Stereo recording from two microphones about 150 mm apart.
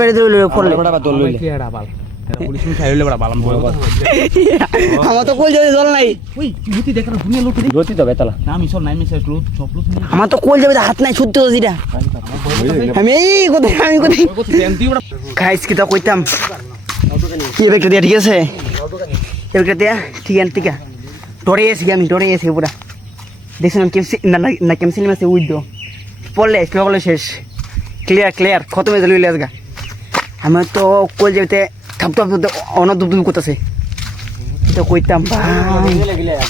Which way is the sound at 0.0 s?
20° right (ahead or behind).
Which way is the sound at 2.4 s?
20° right (ahead or behind).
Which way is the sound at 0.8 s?
60° right (ahead or behind).